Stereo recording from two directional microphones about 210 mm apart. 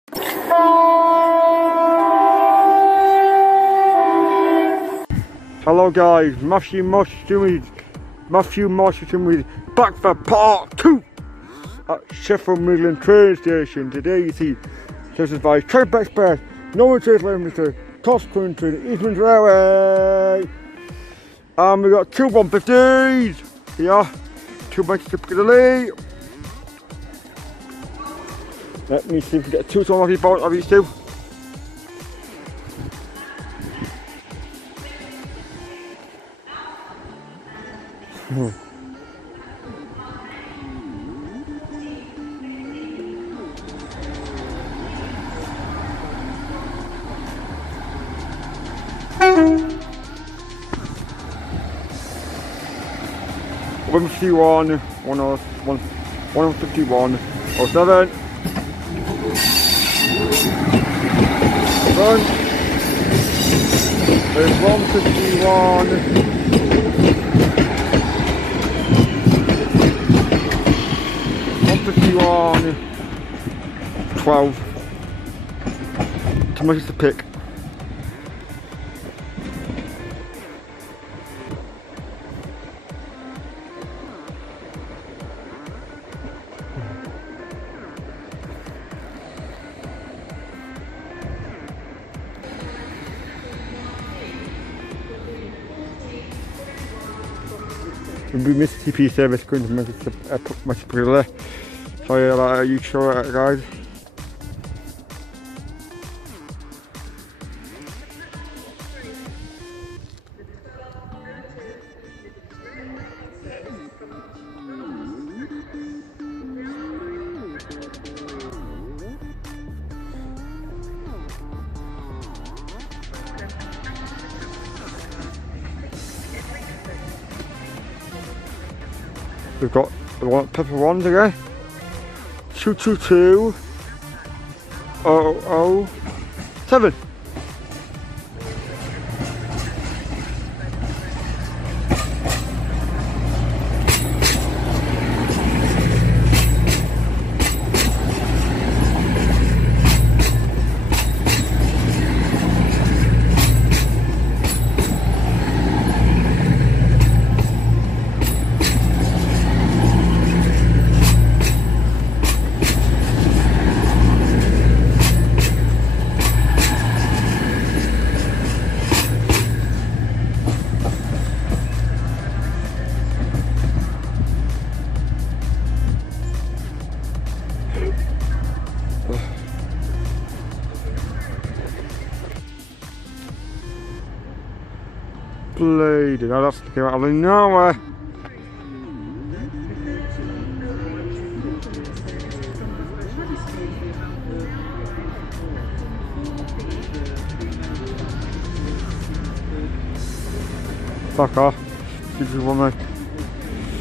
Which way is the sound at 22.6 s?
Centre (ahead or behind).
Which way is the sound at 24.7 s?
Centre (ahead or behind).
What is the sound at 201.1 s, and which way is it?
Speech, 5° left (ahead or behind).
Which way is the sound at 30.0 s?
5° left (ahead or behind).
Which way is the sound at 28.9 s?
35° left (ahead or behind).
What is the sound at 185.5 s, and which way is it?
Speech, centre (ahead or behind).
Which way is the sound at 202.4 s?
15° left (ahead or behind).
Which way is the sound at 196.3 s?
Centre (ahead or behind).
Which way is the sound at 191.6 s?
Centre (ahead or behind).